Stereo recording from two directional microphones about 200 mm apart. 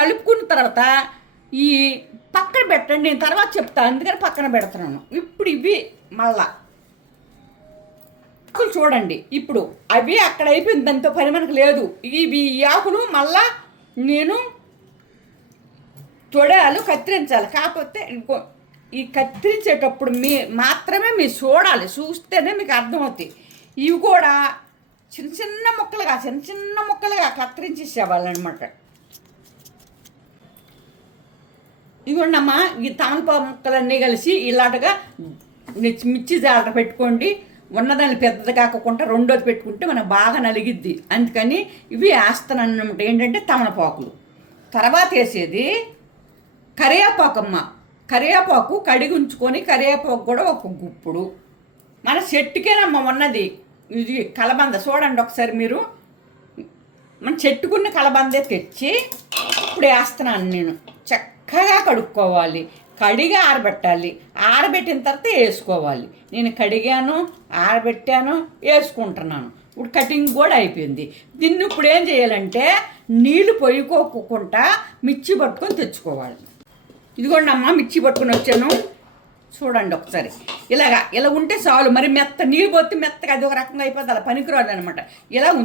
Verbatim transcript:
కలుపుకున్న తర్వాత ఈ పక్కన పెట్టండి, నేను తర్వాత చెప్తాను అందుకని పక్కన పెడుతున్నాను. ఇప్పుడు ఇవి మళ్ళా ఆకులు చూడండి, ఇప్పుడు అవి అక్కడ అయిపోయింది, దాంతో పని మనకు లేదు. ఇవి ఈ ఆకులు మళ్ళా నేను తొడాలు కత్తిరించాలి. కాకపోతే ఇంకో ఈ కత్తిరించేటప్పుడు మీ మాత్రమే మీరు చూడాలి, చూస్తేనే మీకు అర్థమవుతాయి. ఇవి కూడా చిన్న చిన్న ముక్కలుగా చిన్న చిన్న ముక్కలుగా కత్తిరించేసేవాళ్ళనమాట. ఇదిగోండమ్మా, ఈ తమలపాకు ముక్కలన్నీ కలిసి ఇలాంటిగా మిర్చి జాలట పెట్టుకోండి. ఉన్నదాన్ని పెద్దది కాకుండా రెండోది పెట్టుకుంటే మనకు బాగా నలిగిద్ది. అందుకని ఇవి వేస్తాను అన్నమాట. ఏంటంటే తమలపాకులు. తర్వాత వేసేది కరివేపాకమ్మ. కరివేపాకు కడిగి ఉంచుకొని కరివేపాకు కూడా ఒక గుప్పుడు. మన చెట్టుకేనమ్మ ఉన్నది ఇది కలబంద. చూడండి ఒకసారి మీరు, మన చెట్టుకున్న కలబందే తెచ్చి ఇప్పుడు వేస్తున్నాను నేను. చక్కగా కడుక్కోవాలి, కడిగి ఆరబెట్టాలి. ఆరబెట్టిన తర్వాత వేసుకోవాలి. నేను కడిగాను, ఆరబెట్టాను, వేసుకుంటున్నాను. ఇప్పుడు కటింగ్ కూడా అయిపోయింది. దీన్ని ఇప్పుడు ఏం చేయాలంటే నీళ్ళు పొయ్యికోకుండా మిర్చి పట్టుకొని తెచ్చుకోవాలి. ఇదిగోండి అమ్మ, మిర్చి పట్టుకొని వచ్చాను. చూడండి ఒకసారి, ఇలాగా ఇలా ఉంటే చాలు. మరి మెత్త నీళ్ళు పోతే మెత్తగా అది ఒక రకంగా అయిపోతుంది, అలా పనికిరాదు అనమాట. ఇలా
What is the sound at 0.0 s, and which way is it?
A woman's voice, 45° right (ahead or behind).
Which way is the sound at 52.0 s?
40° right (ahead or behind).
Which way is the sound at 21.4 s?
40° right (ahead or behind).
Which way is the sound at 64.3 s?
35° right (ahead or behind).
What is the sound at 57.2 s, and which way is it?
Speech, 35° right (ahead or behind).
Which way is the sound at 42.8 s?
40° right (ahead or behind).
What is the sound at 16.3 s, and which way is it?
A woman's voice, 40° right (ahead or behind).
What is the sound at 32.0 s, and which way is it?
Speech, 35° right (ahead or behind).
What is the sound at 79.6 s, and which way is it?
A woman's voice, 40° right (ahead or behind).